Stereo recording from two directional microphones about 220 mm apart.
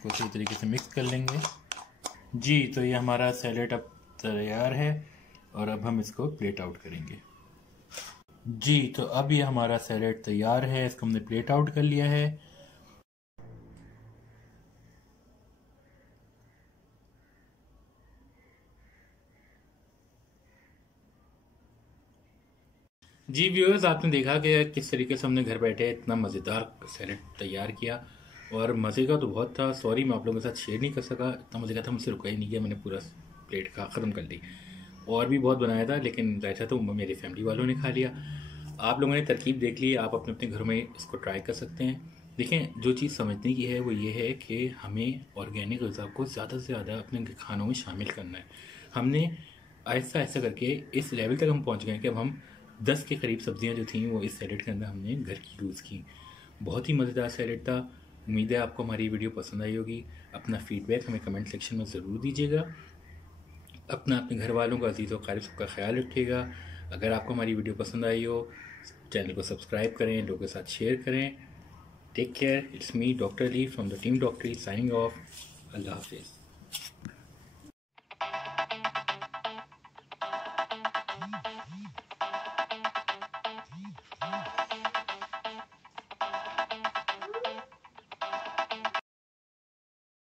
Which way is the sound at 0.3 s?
Centre (ahead or behind).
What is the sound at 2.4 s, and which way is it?
Speech, 10° left (ahead or behind).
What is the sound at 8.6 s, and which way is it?
Speech, 15° left (ahead or behind).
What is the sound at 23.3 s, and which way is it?
Speech, 20° right (ahead or behind).